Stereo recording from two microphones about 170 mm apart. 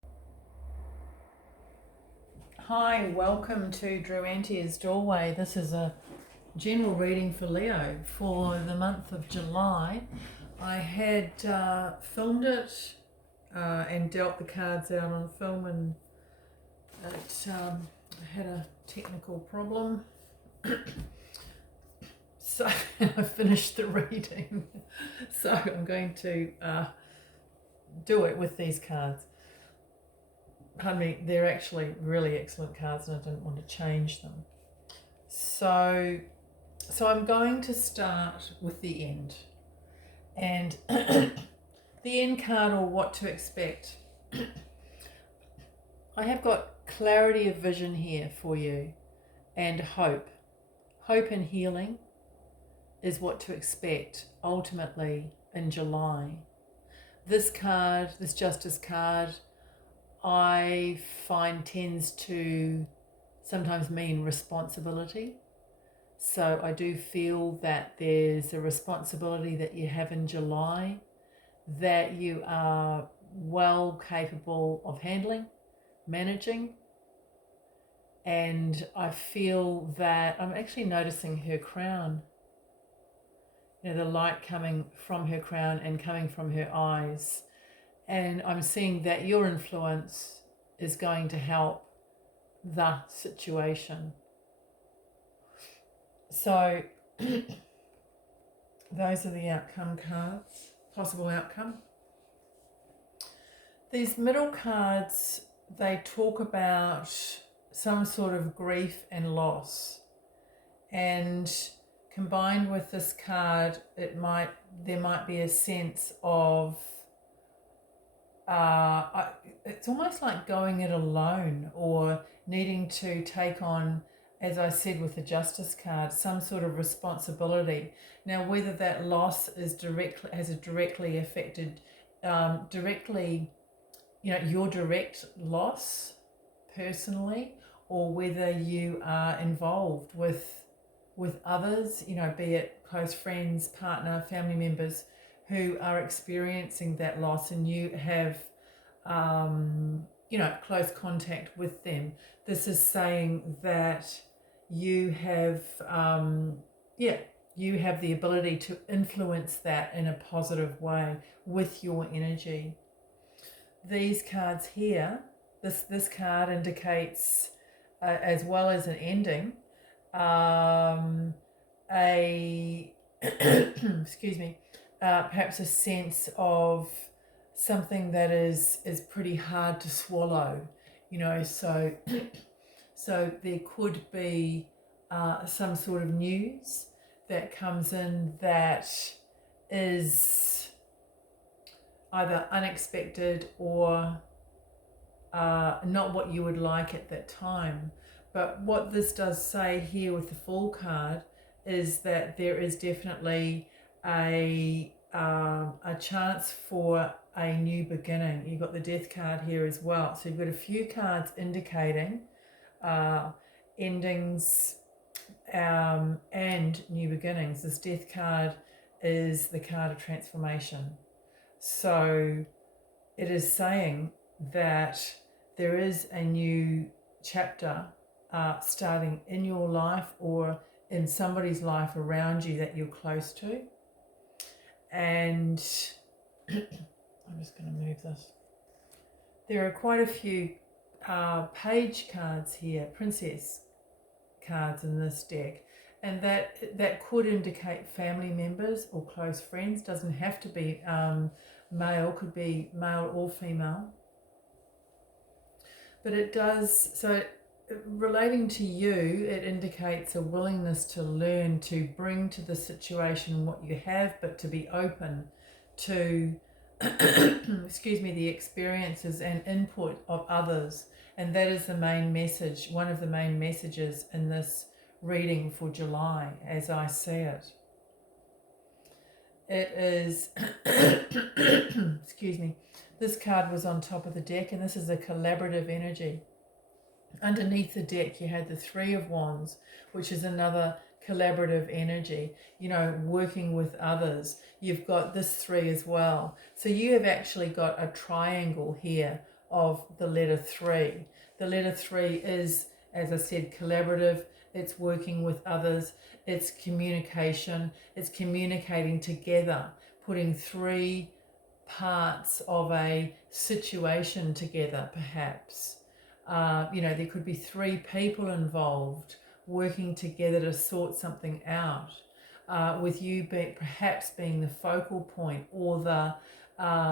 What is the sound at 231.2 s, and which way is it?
Speech, 60° left (ahead or behind).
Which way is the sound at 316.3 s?
60° left (ahead or behind).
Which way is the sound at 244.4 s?
60° left (ahead or behind).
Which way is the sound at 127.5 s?
60° left (ahead or behind).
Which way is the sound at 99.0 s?
50° left (ahead or behind).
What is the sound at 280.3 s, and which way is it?
Throat clearing, 60° left (ahead or behind).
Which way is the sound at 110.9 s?
60° left (ahead or behind).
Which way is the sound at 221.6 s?
60° left (ahead or behind).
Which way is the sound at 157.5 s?
55° left (ahead or behind).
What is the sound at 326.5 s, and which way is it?
Speech, 60° left (ahead or behind).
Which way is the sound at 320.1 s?
60° left (ahead or behind).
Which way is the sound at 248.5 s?
55° left (ahead or behind).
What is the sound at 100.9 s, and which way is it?
Speech, 65° left (ahead or behind).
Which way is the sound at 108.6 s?
60° left (ahead or behind).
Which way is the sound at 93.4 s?
50° left (ahead or behind).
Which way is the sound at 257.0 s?
65° left (ahead or behind).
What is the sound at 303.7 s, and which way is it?
Speech, 60° left (ahead or behind).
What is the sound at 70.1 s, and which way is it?
Speech, 55° left (ahead or behind).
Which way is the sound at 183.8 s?
65° left (ahead or behind).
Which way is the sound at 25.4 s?
60° left (ahead or behind).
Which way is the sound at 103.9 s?
55° left (ahead or behind).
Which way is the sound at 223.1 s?
55° left (ahead or behind).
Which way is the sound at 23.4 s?
50° left (ahead or behind).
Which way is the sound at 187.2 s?
60° left (ahead or behind).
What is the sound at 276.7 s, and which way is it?
Speech, 60° left (ahead or behind).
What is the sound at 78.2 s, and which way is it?
Speech, 55° left (ahead or behind).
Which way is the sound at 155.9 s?
60° left (ahead or behind).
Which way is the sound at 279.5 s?
60° left (ahead or behind).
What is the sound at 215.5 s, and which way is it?
Speech, 60° left (ahead or behind).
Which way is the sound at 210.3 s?
60° left (ahead or behind).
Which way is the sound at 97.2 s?
45° left (ahead or behind).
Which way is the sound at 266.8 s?
60° left (ahead or behind).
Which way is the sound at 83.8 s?
45° left (ahead or behind).